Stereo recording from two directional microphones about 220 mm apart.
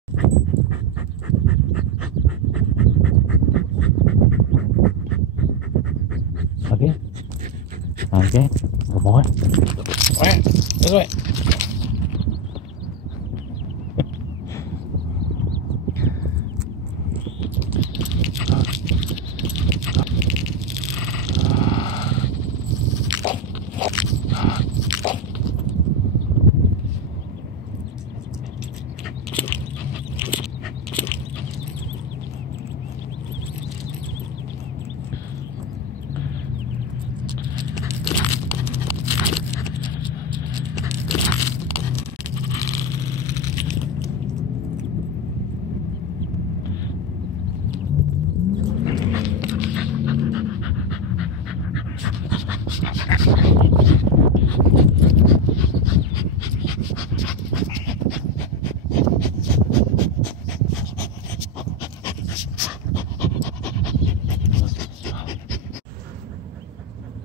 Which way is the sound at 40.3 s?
15° right (ahead or behind).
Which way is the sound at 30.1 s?
10° right (ahead or behind).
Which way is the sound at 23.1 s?
20° right (ahead or behind).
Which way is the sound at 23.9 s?
20° left (ahead or behind).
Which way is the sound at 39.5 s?
20° left (ahead or behind).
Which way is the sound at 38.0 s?
5° left (ahead or behind).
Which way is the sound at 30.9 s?
10° left (ahead or behind).